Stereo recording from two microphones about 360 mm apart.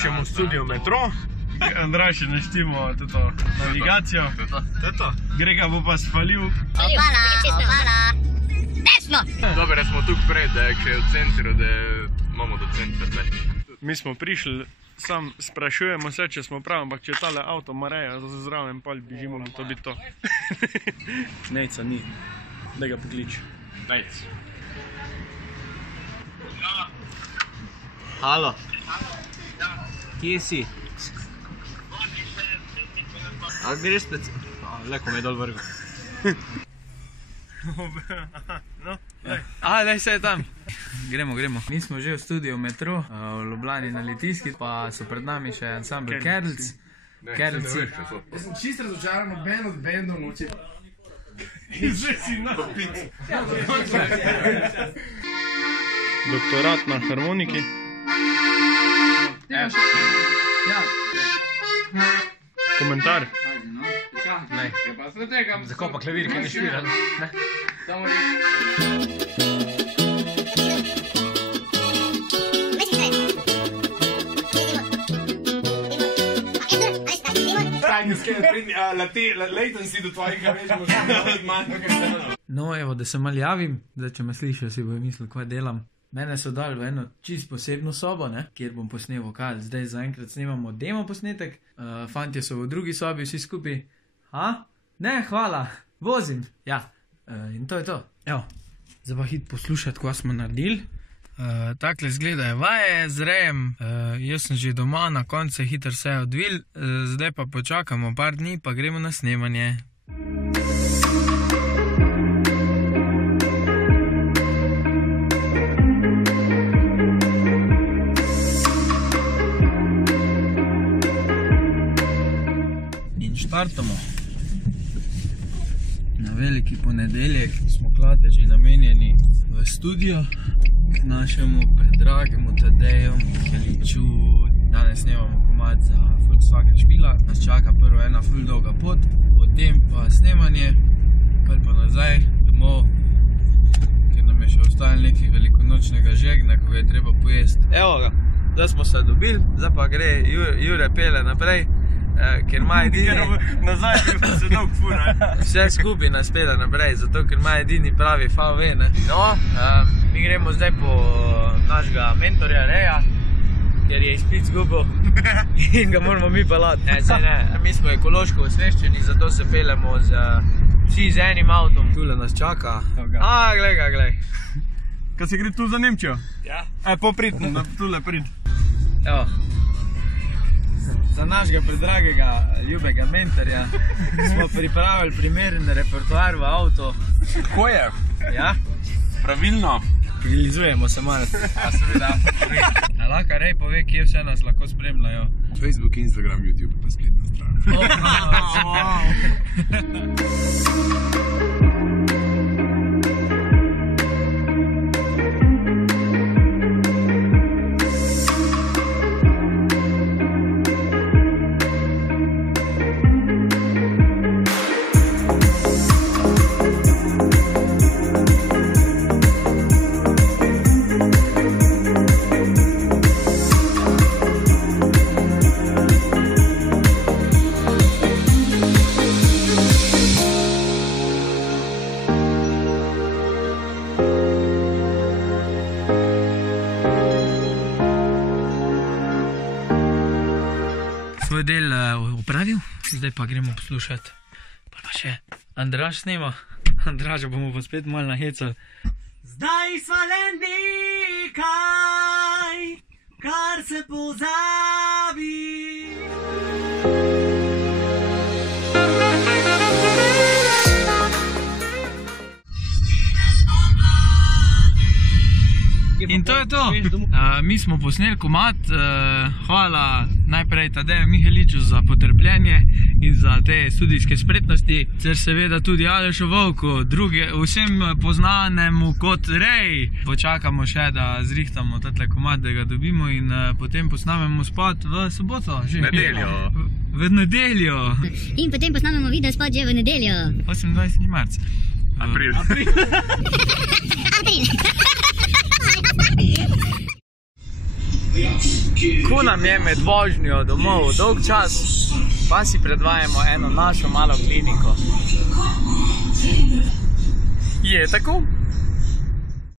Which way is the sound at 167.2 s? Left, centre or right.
Centre.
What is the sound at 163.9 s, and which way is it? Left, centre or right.
Speech, centre.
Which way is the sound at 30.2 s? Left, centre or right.
Left.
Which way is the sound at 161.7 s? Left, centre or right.
Centre.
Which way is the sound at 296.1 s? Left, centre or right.
Left.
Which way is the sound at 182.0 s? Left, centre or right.
Right.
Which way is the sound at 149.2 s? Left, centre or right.
Centre.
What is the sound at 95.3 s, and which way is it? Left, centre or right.
Speech, centre.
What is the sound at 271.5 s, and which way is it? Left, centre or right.
Speech, centre.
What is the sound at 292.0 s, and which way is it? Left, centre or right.
A man's voice, left.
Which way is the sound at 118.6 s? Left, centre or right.
Centre.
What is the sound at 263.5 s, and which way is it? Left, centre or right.
Music, centre.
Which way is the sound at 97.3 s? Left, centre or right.
Centre.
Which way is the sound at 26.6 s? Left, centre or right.
Centre.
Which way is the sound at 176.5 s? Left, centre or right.
Centre.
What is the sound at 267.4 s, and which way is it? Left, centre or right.
Speech, centre.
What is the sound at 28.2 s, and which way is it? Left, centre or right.
Speech, centre.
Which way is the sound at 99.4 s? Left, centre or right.
Centre.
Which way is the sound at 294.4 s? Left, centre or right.
Centre.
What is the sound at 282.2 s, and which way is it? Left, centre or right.
Speech, centre.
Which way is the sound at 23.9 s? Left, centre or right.
Centre.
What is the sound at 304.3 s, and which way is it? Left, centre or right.
Speech, right.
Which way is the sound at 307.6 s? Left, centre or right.
Centre.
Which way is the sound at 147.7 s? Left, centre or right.
Centre.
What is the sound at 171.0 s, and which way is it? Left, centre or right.
Speech, centre.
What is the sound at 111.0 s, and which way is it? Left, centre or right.
Music, centre.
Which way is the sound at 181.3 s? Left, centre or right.
Centre.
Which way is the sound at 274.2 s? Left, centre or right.
Centre.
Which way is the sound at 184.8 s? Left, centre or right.
Centre.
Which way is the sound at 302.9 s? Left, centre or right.
Centre.